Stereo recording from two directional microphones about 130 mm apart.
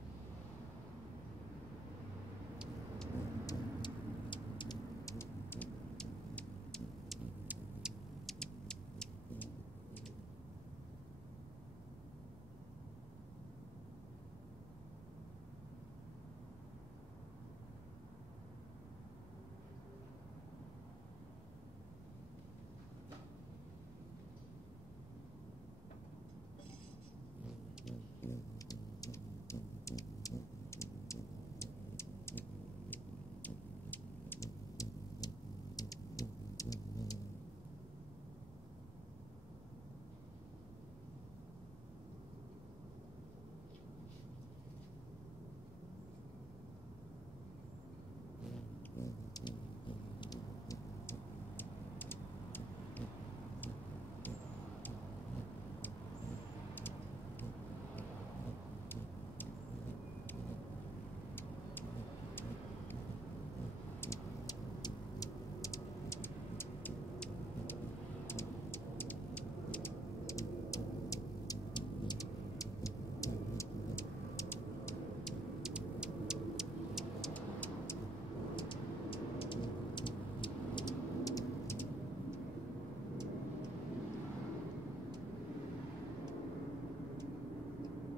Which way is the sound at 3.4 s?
35° left (ahead or behind).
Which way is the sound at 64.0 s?
25° left (ahead or behind).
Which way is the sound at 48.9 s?
25° left (ahead or behind).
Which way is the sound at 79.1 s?
40° left (ahead or behind).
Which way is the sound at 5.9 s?
5° left (ahead or behind).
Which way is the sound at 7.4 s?
5° right (ahead or behind).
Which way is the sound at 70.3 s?
25° left (ahead or behind).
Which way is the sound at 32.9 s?
15° left (ahead or behind).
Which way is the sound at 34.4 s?
30° left (ahead or behind).